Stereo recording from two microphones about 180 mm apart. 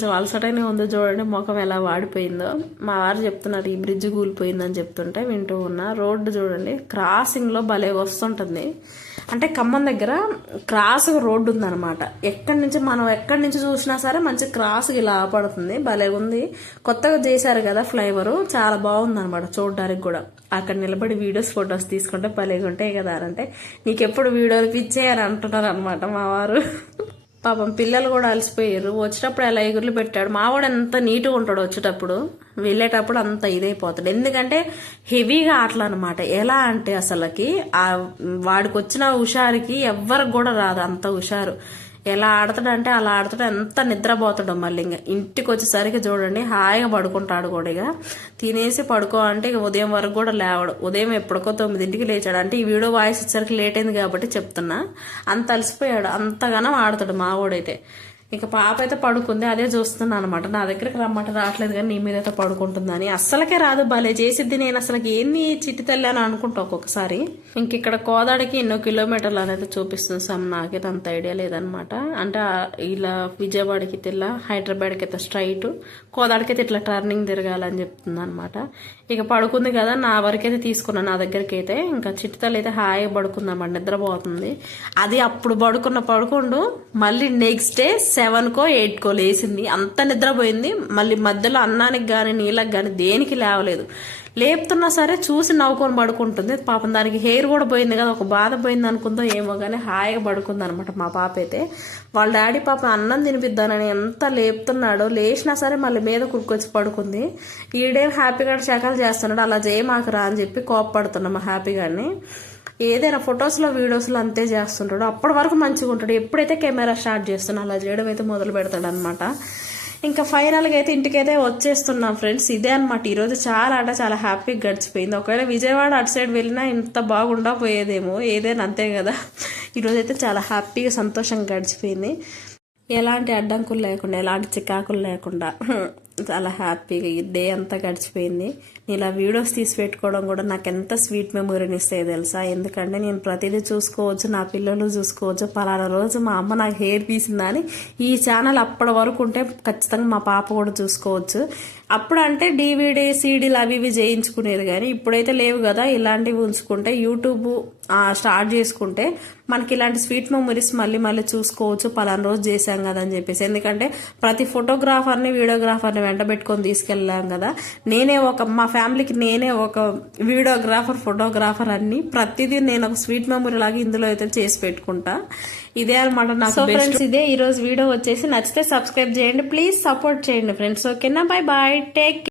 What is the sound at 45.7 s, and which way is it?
Speech, 10° left (ahead or behind).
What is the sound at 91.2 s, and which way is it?
A woman's voice, 20° left (ahead or behind).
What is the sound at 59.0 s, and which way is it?
Speech, 10° left (ahead or behind).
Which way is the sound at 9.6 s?
Centre (ahead or behind).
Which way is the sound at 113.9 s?
15° left (ahead or behind).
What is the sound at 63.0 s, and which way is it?
Speech, 15° left (ahead or behind).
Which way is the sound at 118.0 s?
10° left (ahead or behind).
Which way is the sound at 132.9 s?
20° left (ahead or behind).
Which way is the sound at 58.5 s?
25° left (ahead or behind).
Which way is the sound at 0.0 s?
15° left (ahead or behind).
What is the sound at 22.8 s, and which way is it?
Speech, 15° left (ahead or behind).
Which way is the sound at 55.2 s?
15° left (ahead or behind).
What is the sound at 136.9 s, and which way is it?
A woman's voice, 20° left (ahead or behind).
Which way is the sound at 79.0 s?
10° left (ahead or behind).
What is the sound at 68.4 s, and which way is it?
A woman's voice, 10° left (ahead or behind).